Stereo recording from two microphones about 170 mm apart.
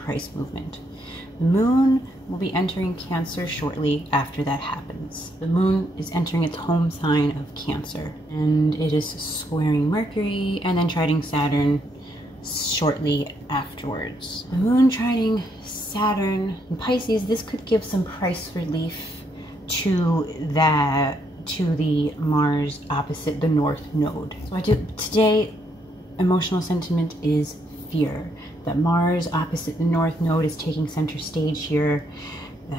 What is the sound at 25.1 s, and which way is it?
Speech, 30° left (ahead or behind).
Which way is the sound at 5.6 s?
30° left (ahead or behind).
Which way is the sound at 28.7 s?
20° left (ahead or behind).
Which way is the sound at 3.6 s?
35° left (ahead or behind).